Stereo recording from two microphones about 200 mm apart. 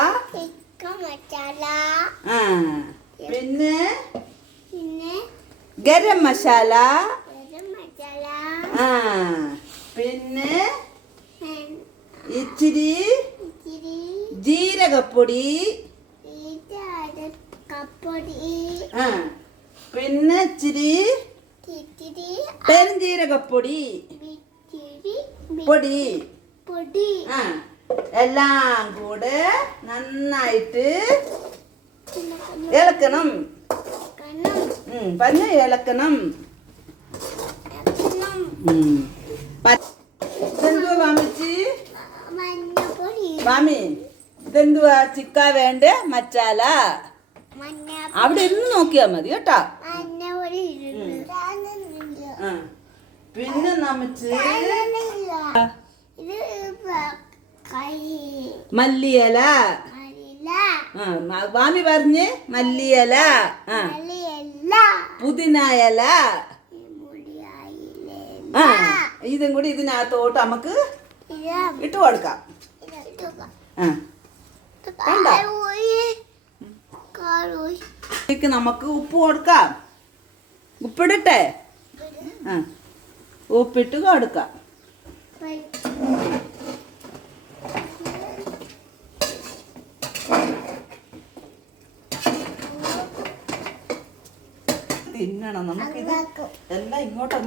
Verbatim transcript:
ആ പിന്നെ ഗരം മസാല. ആ പിന്നെ ഇച്ചിരി ജീരകപ്പൊടി. ആ പിന്നെ ഇച്ചിരി പെരുംജീരകപ്പൊടി പൊടി. ആ എല്ലാം കൂടെ നന്നായിട്ട് ഇളക്കണം. പഞ്ഞ ഇളക്കണം. ഇതെന്തുവാ വാമിച്ച് വാമി? ഇതെന്തുവാ ചിക്കാൻ വേണ്ട മസാല? അവിടെ ഇരുന്ന് നോക്കിയാ മതി കേട്ടാ. പിന്നെ നമുക്ക് മല്ലിയില. വാമി പറഞ്ഞ് മല്ലിയില. പുതിനയില. ആ ഇതും കൂടി ഇതിനകത്തോട്ട് നമുക്ക് ഇട്ട് കൊടുക്കാം. നമുക്ക് ഉപ്പ് കൊടുക്കാം. ഉപ്പിടട്ടെ? ആ ഉപ്പിട്ട് കൊടുക്കാം. തിന്നണം നമുക്കിത് എല്ലാം ഇങ്ങോട്ട്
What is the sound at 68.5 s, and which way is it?
A child's voice, 15° left (ahead or behind).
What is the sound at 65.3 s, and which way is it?
A child's voice, 25° left (ahead or behind).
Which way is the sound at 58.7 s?
25° left (ahead or behind).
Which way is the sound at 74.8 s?
40° right (ahead or behind).